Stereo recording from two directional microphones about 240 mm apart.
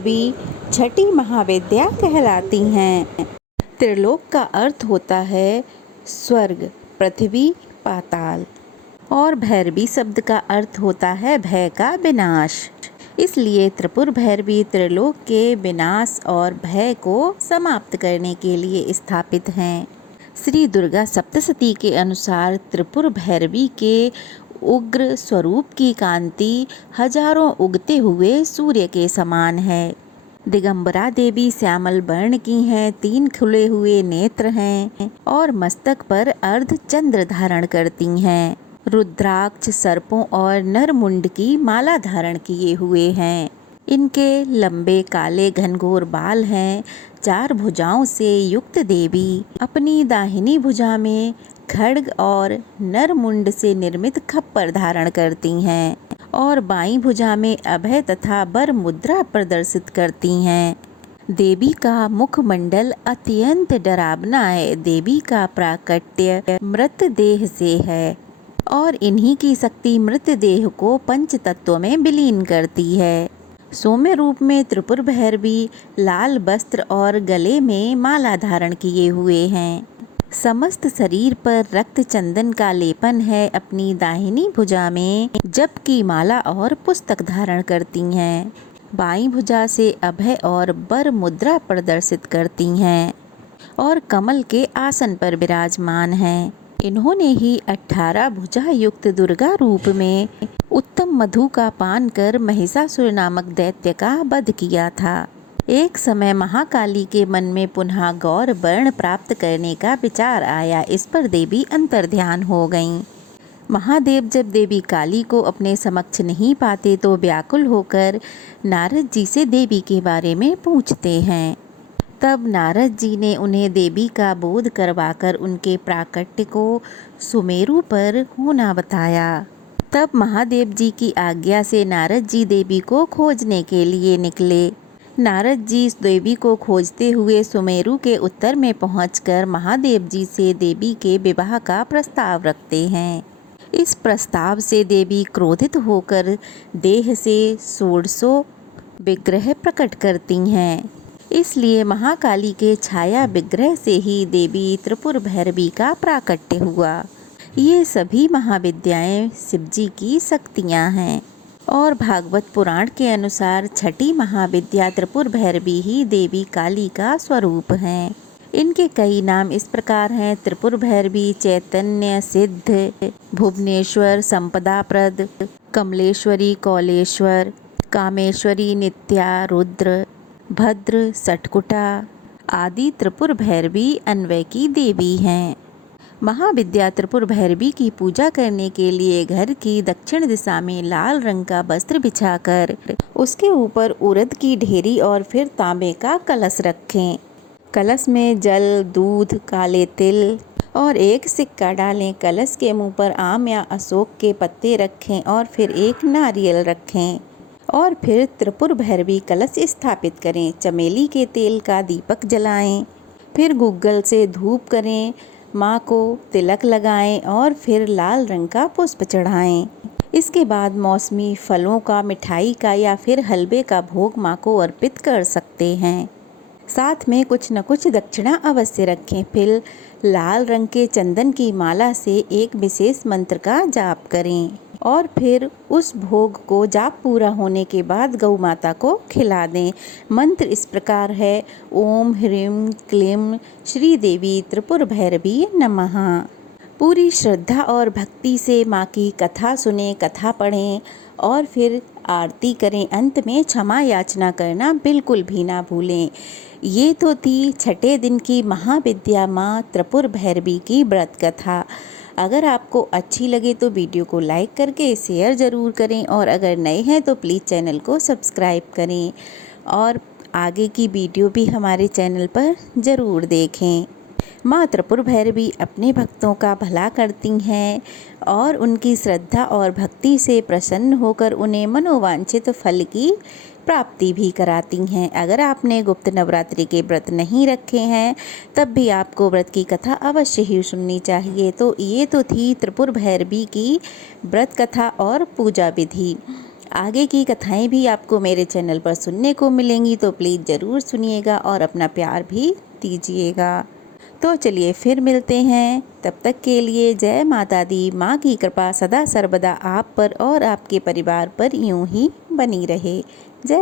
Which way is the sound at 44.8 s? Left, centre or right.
Left.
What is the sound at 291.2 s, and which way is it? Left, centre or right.
A woman's voice, left.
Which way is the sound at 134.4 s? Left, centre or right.
Left.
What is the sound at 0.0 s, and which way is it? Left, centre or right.
A woman's voice, left.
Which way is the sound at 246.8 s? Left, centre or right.
Left.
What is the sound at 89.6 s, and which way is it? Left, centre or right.
A woman's voice, left.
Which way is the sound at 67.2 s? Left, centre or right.
Left.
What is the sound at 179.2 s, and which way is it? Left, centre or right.
A woman's voice, left.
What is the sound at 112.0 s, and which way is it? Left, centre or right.
A woman's voice, left.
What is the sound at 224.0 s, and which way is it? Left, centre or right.
A woman's voice, left.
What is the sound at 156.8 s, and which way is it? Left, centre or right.
A woman's voice, left.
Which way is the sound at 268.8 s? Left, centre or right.
Left.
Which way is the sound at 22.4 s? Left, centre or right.
Left.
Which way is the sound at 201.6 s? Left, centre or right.
Left.